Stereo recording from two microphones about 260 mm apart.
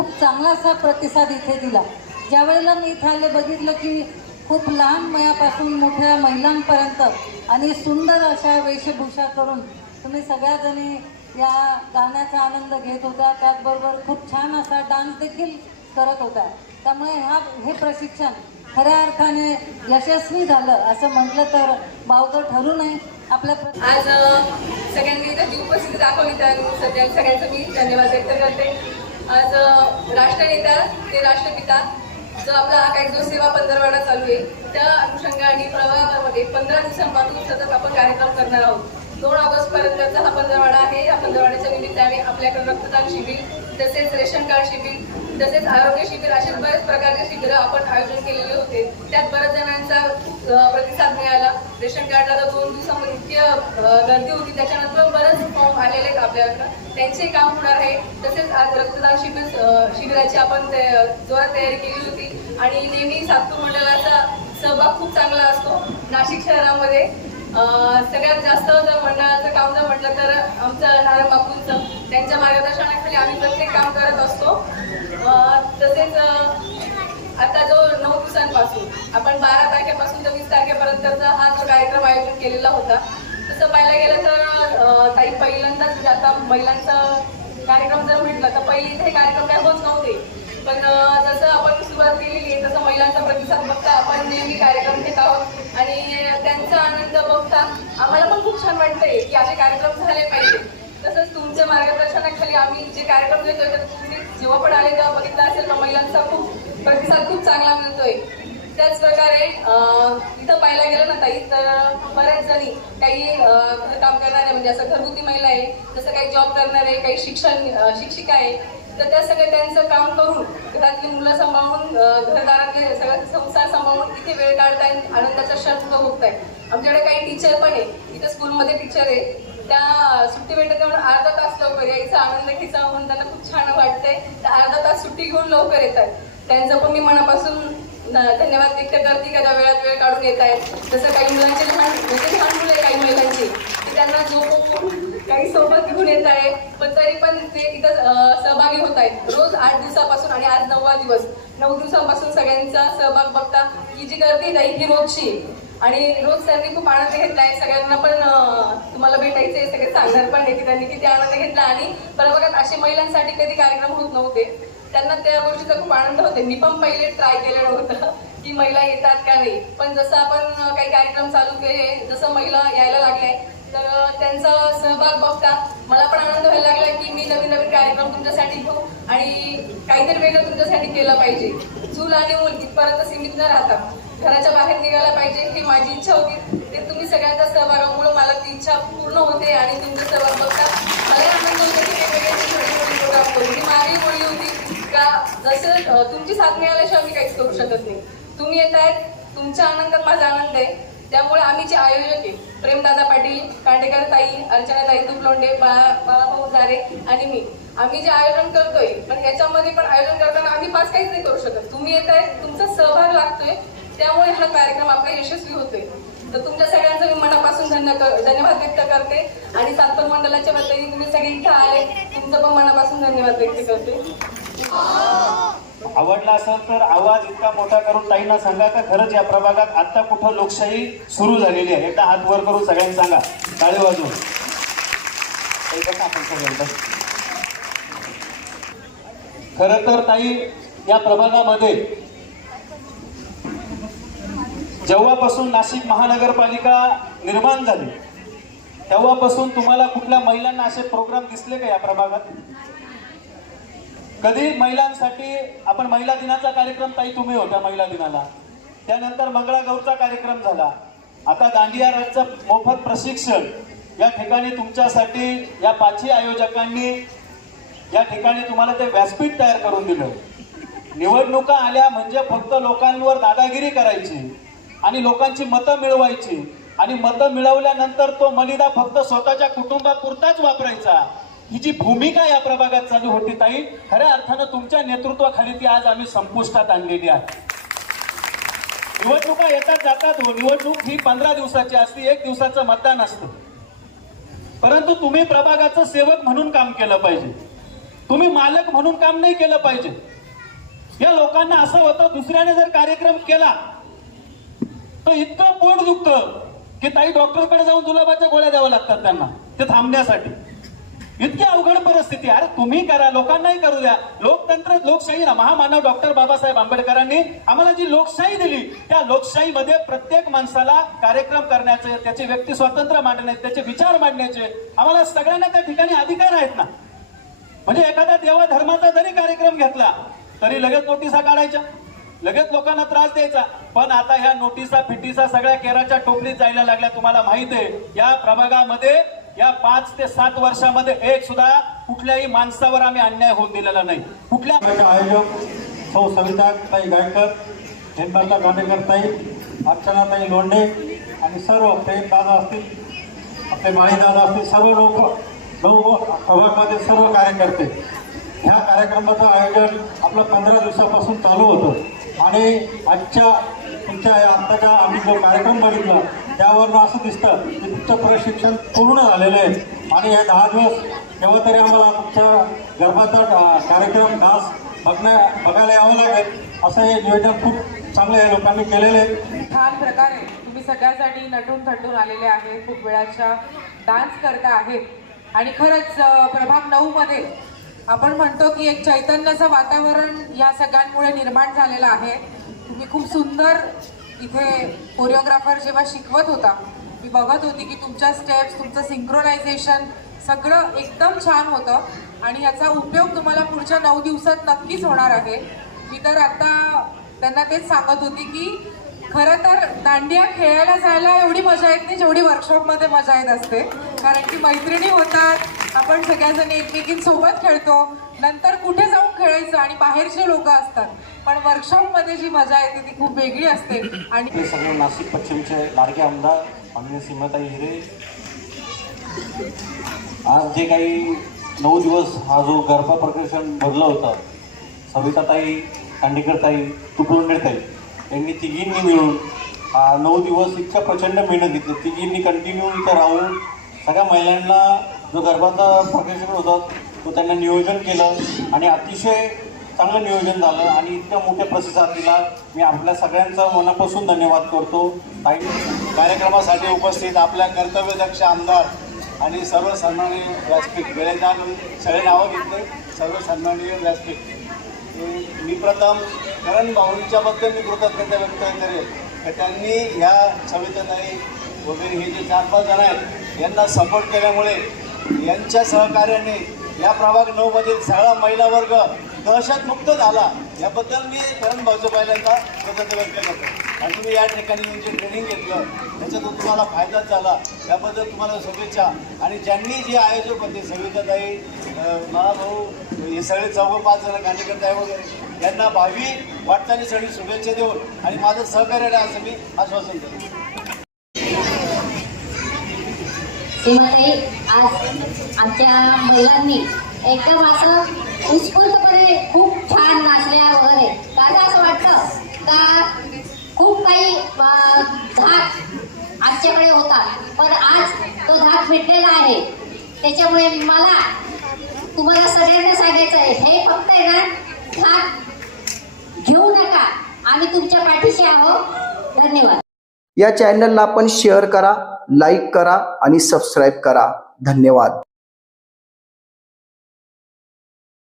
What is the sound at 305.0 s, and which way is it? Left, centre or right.
A man's voice, left.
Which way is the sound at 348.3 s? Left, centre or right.
Left.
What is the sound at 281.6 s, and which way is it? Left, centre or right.
A man's voice, left.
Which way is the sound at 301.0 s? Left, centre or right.
Left.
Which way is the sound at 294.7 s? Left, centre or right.
Left.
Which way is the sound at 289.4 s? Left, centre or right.
Left.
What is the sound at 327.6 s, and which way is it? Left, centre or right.
A man's voice, left.